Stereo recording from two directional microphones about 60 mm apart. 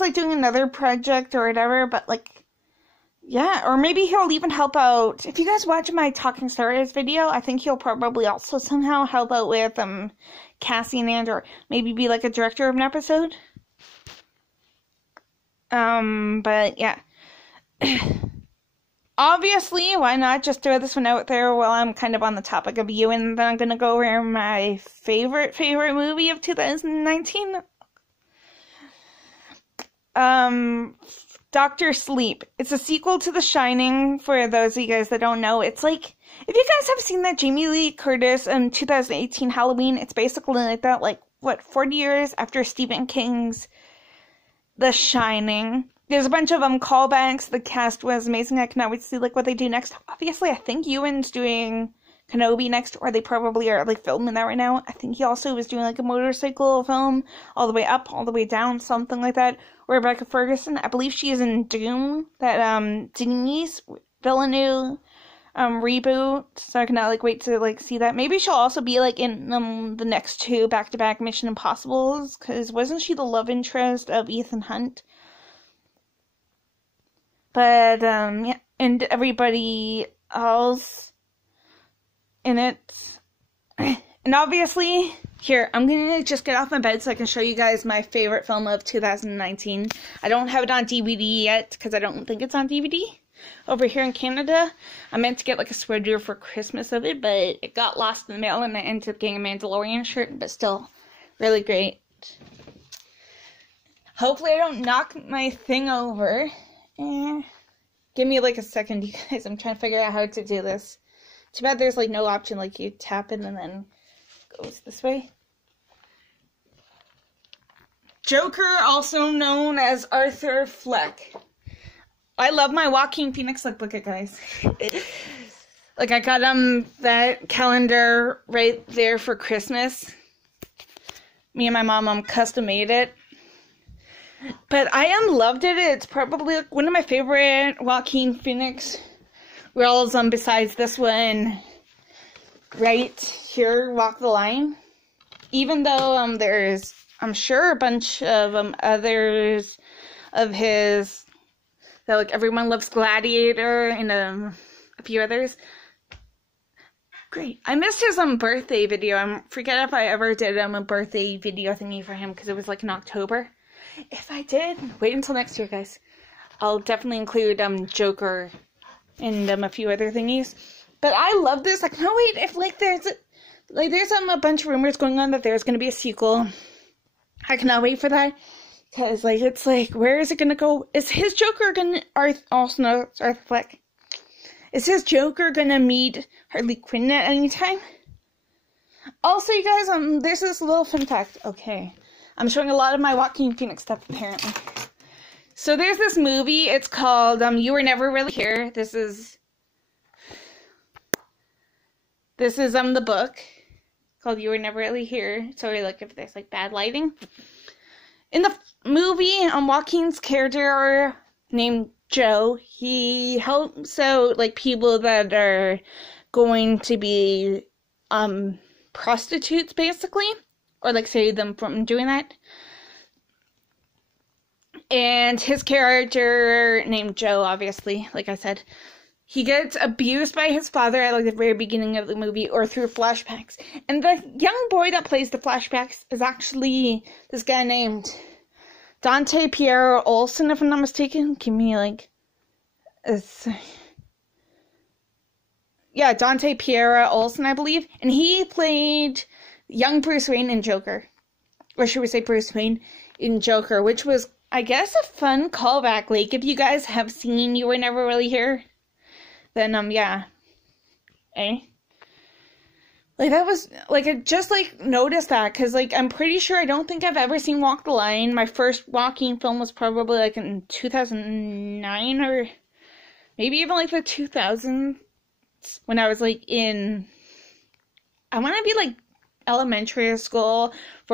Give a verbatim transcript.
like doing another project or whatever, but like, yeah, or maybe he'll even help out. If you guys watch my Talking Star Wars video, I think he'll probably also somehow help out with um casting and or maybe be like a director of an episode. Um, but yeah. Obviously, why not just throw this one out there while I'm kind of on the topic of you, and then I'm gonna go over my favorite, favorite movie of two thousand nineteen. Um, Doctor Sleep. It's a sequel to The Shining, for those of you guys that don't know. It's like, if you guys have seen that Jamie Lee Curtis in two thousand eighteen Halloween, it's basically like that, like, what, forty years after Stephen King's The Shining. There's a bunch of um callbacks. The cast was amazing. I cannot wait to see like what they do next. Obviously, I think Ewan's doing Kenobi next, or they probably are like filming that right now. I think he also was doing like a motorcycle film, all the way up, all the way down, something like that. Rebecca Ferguson, I believe she is in Dune, that um Denis Villeneuve um reboot. So I cannot like wait to like see that. Maybe she'll also be like in um the next two back-to-back Mission Impossibles, because wasn't she the love interest of Ethan Hunt? But, um, yeah, and everybody else in it. And obviously, here, I'm gonna just get off my bed so I can show you guys my favorite film of two thousand nineteen. I don't have it on D V D yet, because I don't think it's on D V D over here in Canada. I meant to get, like, a sweater for Christmas of it, but it got lost in the mail, and I ended up getting a Mandalorian shirt, but still, really great. Hopefully I don't knock my thing over. Eh, give me like a second, you guys. I'm trying to figure out how to do this. Too bad there's like no option, like you tap it and then it goes this way. Joker, also known as Arthur Fleck. I love my Joaquin Phoenix. Look, look at guys. Like I got um that calendar right there for Christmas. Me and my mom um custom made it. But I am loved it. It's probably like one of my favorite Joaquin Phoenix roles, um, besides this one right here, Walk the Line. Even though um there's, I'm sure, a bunch of um others of his that like Everyone Loves Gladiator and um a few others. Great. I missed his um birthday video. I forget if I ever did um a birthday video thingy for him because it was like in October. If I did, wait until next year, guys. I'll definitely include um Joker and um a few other thingies. But I love this. I can't wait if like there's a, like there's um a bunch of rumors going on that there's gonna be a sequel. I cannot wait for that because like it's like where is it gonna go? Is his Joker gonna Arth also no Arthur Fleck? Is his Joker gonna meet Harley Quinn at any time? Also, you guys, um, there's this little fun fact. Okay. I'm showing a lot of my Joaquin Phoenix stuff, apparently. So there's this movie. It's called um, You Were Never Really Here. This is... This is um the book. Called You Were Never Really Here. Sorry, like, if there's, like, bad lighting. In the movie, um, Joaquin's character named Joe, he helps out, like, people that are going to be, um, prostitutes, basically. Or, like, save them from doing that. And his character, named Joe, obviously, like I said, he gets abused by his father at, like, the very beginning of the movie, or through flashbacks. And the young boy that plays the flashbacks is actually this guy named Dante Pierre Olson, if I'm not mistaken. Give me, like, a... Yeah, Dante Pierre Olson, I believe. And he played young Bruce Wayne in Joker. Or should we say Bruce Wayne in Joker, which was, I guess, a fun callback. Like, if you guys have seen You Were Never Really Here, then, um, yeah. Eh? Like, that was, like, I just, like, noticed that, because, like, I'm pretty sure I don't think I've ever seen Walk the Line. My first Joaquin film was probably, like, in two thousand nine, or maybe even, like, the two thousands, when I was, like, in, I want to be, like, elementary school, for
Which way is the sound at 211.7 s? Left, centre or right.
Centre.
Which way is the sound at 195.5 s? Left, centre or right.
Centre.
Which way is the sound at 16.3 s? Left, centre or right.
Right.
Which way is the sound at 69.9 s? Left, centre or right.
Right.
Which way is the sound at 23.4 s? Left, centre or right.
Right.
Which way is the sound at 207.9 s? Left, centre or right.
Centre.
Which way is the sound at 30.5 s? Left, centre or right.
Right.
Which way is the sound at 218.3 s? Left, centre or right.
Right.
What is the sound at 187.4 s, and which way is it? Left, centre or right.
Speech, right.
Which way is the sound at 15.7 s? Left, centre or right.
Right.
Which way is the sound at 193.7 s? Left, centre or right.
Right.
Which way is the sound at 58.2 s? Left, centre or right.
Right.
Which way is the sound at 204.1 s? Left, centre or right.
Centre.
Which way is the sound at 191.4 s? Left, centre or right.
Right.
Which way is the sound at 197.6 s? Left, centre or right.
Centre.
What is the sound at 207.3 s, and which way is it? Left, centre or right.
Speech, right.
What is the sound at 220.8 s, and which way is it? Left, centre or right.
Speech, right.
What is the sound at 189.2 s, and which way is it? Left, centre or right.
Speech, right.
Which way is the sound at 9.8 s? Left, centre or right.
Right.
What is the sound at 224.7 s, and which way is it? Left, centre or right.
Speech, centre.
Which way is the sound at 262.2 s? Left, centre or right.
Right.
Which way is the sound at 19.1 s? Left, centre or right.
Centre.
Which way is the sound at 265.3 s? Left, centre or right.
Right.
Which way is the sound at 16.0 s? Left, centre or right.
Right.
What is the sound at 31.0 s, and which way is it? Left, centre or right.
A woman's voice, right.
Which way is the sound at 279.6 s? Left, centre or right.
Right.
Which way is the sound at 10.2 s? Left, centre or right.
Right.